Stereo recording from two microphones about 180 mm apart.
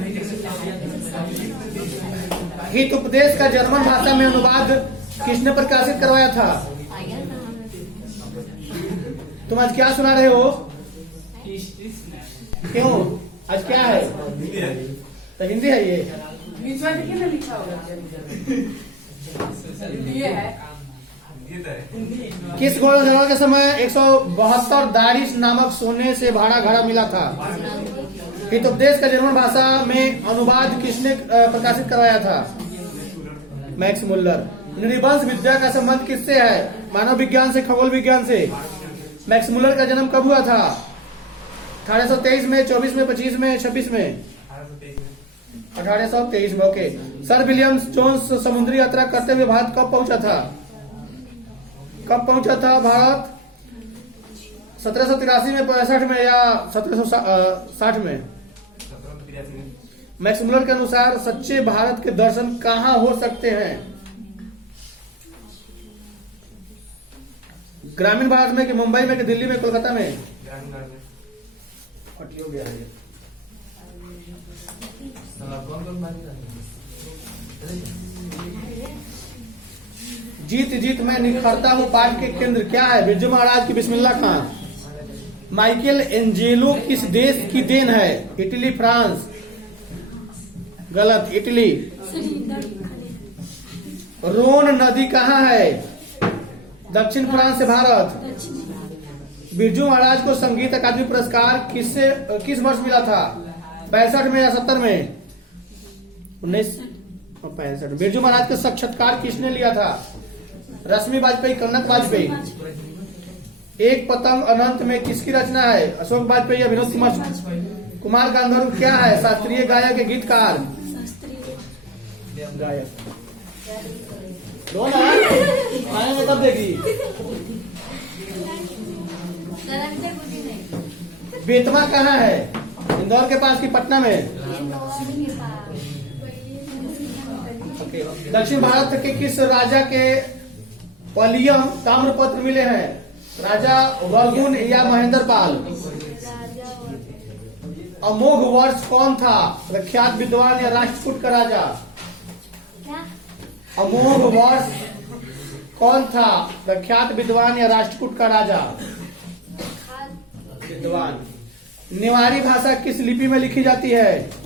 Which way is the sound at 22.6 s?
55° right (ahead or behind).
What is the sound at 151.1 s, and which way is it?
A woman's voice, 70° right (ahead or behind).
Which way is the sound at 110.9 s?
60° right (ahead or behind).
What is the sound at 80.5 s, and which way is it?
A man's voice, 65° right (ahead or behind).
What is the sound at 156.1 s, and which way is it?
A woman's voice, 65° right (ahead or behind).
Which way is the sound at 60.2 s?
65° right (ahead or behind).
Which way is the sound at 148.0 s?
65° right (ahead or behind).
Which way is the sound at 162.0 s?
60° right (ahead or behind).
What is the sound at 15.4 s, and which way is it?
A woman's voice, 55° right (ahead or behind).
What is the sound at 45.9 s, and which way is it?
Speech, 65° right (ahead or behind).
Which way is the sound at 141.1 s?
60° right (ahead or behind).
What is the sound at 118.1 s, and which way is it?
A woman's voice, 65° right (ahead or behind).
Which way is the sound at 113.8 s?
60° right (ahead or behind).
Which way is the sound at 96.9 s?
65° right (ahead or behind).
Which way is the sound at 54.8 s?
65° right (ahead or behind).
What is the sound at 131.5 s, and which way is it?
A woman's voice, 60° right (ahead or behind).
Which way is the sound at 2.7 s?
65° right (ahead or behind).